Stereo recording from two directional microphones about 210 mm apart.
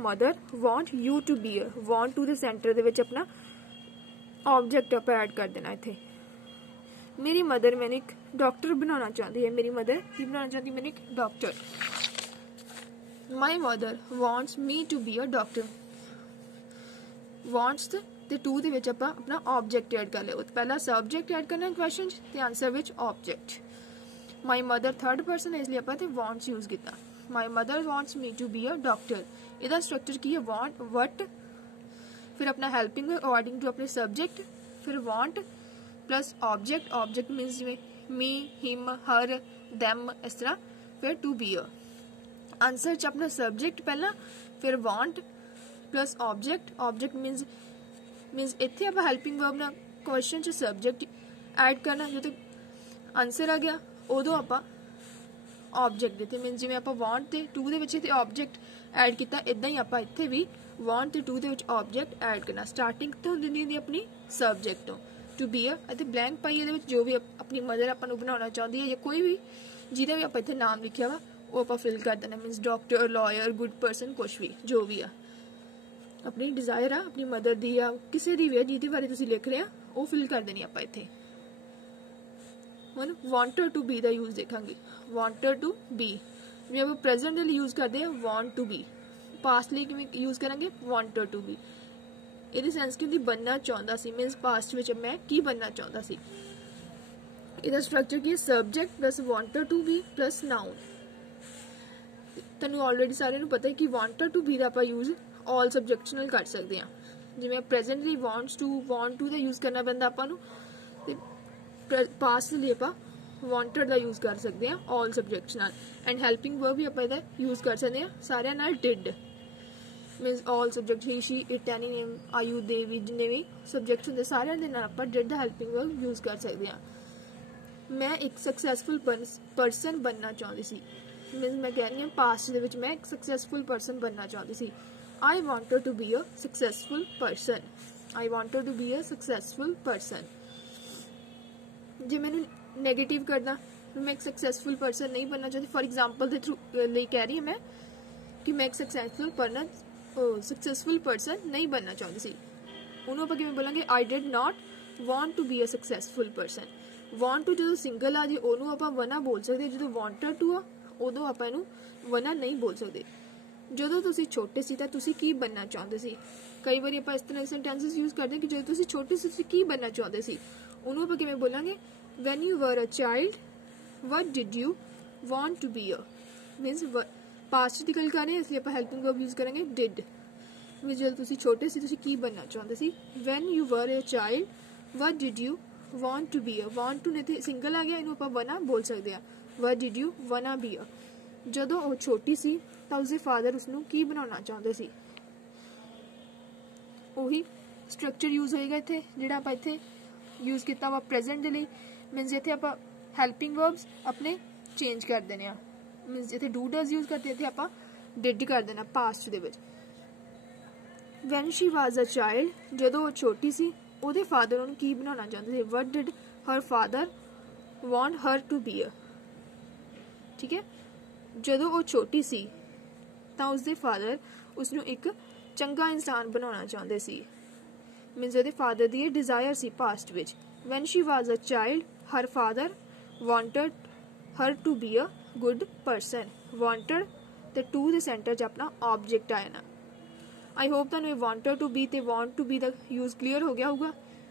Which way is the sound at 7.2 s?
10° left (ahead or behind).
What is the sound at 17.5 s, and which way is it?
A woman's voice, 15° left (ahead or behind).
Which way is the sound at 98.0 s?
15° left (ahead or behind).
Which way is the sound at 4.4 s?
10° left (ahead or behind).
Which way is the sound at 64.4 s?
15° left (ahead or behind).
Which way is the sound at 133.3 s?
15° left (ahead or behind).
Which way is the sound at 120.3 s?
15° left (ahead or behind).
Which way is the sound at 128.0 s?
15° left (ahead or behind).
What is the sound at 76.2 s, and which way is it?
A woman's voice, 15° left (ahead or behind).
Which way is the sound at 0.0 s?
10° left (ahead or behind).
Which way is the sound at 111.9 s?
15° left (ahead or behind).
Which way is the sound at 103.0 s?
15° left (ahead or behind).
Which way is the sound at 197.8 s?
15° left (ahead or behind).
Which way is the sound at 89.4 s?
15° left (ahead or behind).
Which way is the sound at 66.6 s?
15° left (ahead or behind).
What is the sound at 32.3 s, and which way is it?
A woman's voice, 15° left (ahead or behind).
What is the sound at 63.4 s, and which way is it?
A woman's voice, 70° right (ahead or behind).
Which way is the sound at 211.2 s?
15° left (ahead or behind).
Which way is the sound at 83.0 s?
20° left (ahead or behind).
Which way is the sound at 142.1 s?
15° left (ahead or behind).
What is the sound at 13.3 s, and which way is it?
A woman's voice, 15° left (ahead or behind).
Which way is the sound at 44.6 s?
15° left (ahead or behind).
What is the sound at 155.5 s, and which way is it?
Speech, 15° left (ahead or behind).